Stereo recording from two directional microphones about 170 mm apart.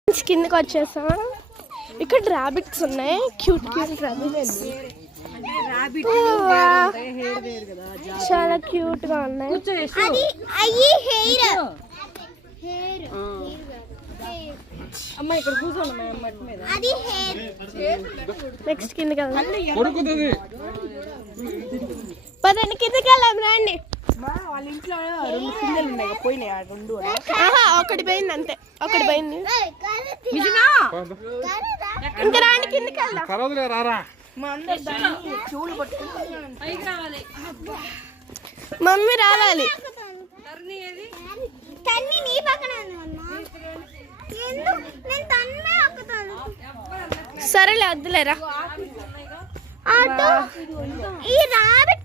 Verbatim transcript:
కిందకి వచ్చేసా. ఇక్కడ రాబిట్స్ ఉన్నాయి, క్యూట్ క్యూట్ రాబిట్స్, చాలా క్యూట్ గా ఉన్నాయి. నెక్స్ట్ కిందకి వెళ్దాం. పదండి కిందకి వెళ్దాం రండి. వాళ్ళ ఇంట్లో రెండు పిల్లలు ఉన్నాయి, పోయినాయి రెండు. ఒకటి పోయింది అంతే, ఒకటి పోయింది. ఇంకా రాండి కిందకి వెళ్దాం. మమ్మీ రావాలి. సరేలే వద్దులేరా. ఈ రాబిట్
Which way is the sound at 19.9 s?
55° right (ahead or behind).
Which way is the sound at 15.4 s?
90° left.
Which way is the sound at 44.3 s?
10° right (ahead or behind).